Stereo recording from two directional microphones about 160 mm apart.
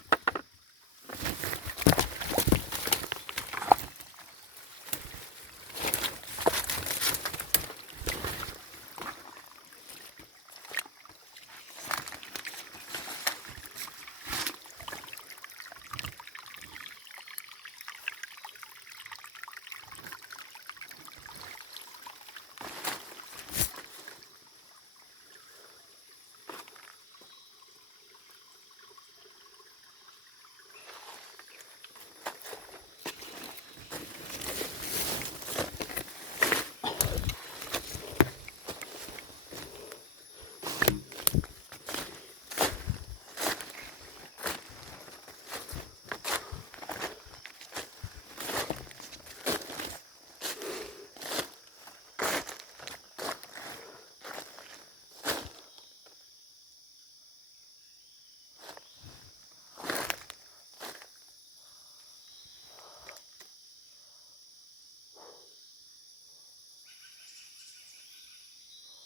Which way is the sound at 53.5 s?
20° left (ahead or behind).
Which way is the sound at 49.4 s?
15° right (ahead or behind).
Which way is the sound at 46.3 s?
Centre (ahead or behind).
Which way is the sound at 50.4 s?
Centre (ahead or behind).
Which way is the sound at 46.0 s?
Centre (ahead or behind).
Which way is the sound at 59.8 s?
Centre (ahead or behind).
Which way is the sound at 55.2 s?
15° right (ahead or behind).